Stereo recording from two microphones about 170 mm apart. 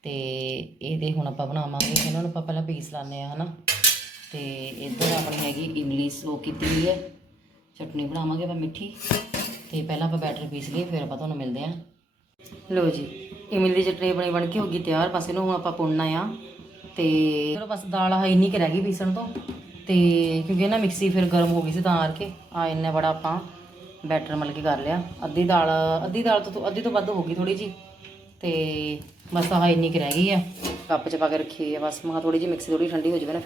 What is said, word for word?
ਤੇ ਇਹਦੇ ਹੁਣ ਆਪਾਂ ਬਣਾਵਾਂਗੇ। ਇਹਨਾਂ ਨੂੰ ਆਪਾਂ ਪਹਿਲਾਂ ਪੀਸ ਲਾਉਂਦੇ ਹਾਂ, ਹੈ ਨਾ। ਤੇ ਇੱਧਰ ਆਪਣੀ ਹੈਗੀ ਇਮਲੀ ਸੋ ਕੀਤੀ ਹੋਈ ਹੈ, ਚਟਨੀ ਬਣਾਵਾਂਗੇ ਆਪਾਂ ਮਿੱਠੀ। ਤੇ ਪਹਿਲਾਂ ਆਪਾਂ ਬੈਟਰ ਪੀਸ ਲਈਏ, ਫਿਰ ਆਪਾਂ ਤੁਹਾਨੂੰ ਮਿਲਦੇ ਹਾਂ। ਲਓ ਜੀ, ਇਮਲੀ ਦੀ ਚਟਨੀ ਆਪਣੀ ਬਣ ਕੇ ਹੋ ਗਈ ਤਿਆਰ। ਬਸ ਇਹਨੂੰ ਹੁਣ ਆਪਾਂ ਪੁਣਨਾ ਆ। ਤੇ ਚਲੋ ਬਸ ਦਾਲ ਆਹ ਇੰਨੀ ਕੁ ਰਹਿ ਗਈ ਪੀਸਣ ਤੋਂ, ਤੇ ਕਿਉਂਕਿ ਨਾ ਮਿਕਸੀ ਫਿਰ ਗਰਮ ਹੋ ਗਈ ਸੀ ਤਾਂ ਕਰਕੇ ਆ ਇੰਨਾ ਬੜਾ ਆਪਾਂ ਬੈਟਰ ਮਤਲਬ ਕਿ ਕਰ ਲਿਆ। ਅੱਧੀ ਦਾਲ ਅੱਧੀ ਦਾਲ ਤੋਂ ਅੱਧੀ ਤੋਂ ਵੱਧ ਹੋ ਗਈ ਥੋੜ੍ਹੀ ਜਿਹੀ। ਤੇ ਬਸ ਆਹ ਇੰਨੀ ਕੁ ਰਹਿ ਗਈ ਆ, ਕੱਪ 'ਚ ਪਾ ਕੇ ਰੱਖੀ ਹੋਈ ਆ। ਬਸ ਮੈਂ ਥੋੜ੍ਹੀ ਜਿਹੀ ਮਿਕਸੀ ਥੋੜ੍ਹੀ ਠੰਡੀ ਹੋ ਜਾਵੇ ਨਾ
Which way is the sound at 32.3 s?
5° left (ahead or behind).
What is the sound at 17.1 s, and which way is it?
A woman's voice, 10° left (ahead or behind).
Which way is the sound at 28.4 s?
5° left (ahead or behind).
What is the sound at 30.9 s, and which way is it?
Speech, 20° right (ahead or behind).